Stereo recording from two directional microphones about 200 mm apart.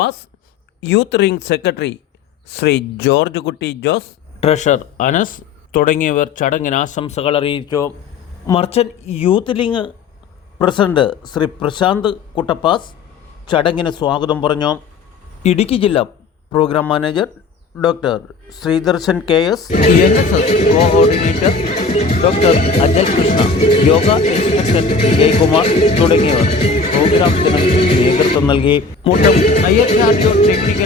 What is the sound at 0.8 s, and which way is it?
Speech, 60° left (ahead or behind).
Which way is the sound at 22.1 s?
35° left (ahead or behind).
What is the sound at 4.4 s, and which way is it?
Speech, 35° left (ahead or behind).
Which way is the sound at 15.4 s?
30° left (ahead or behind).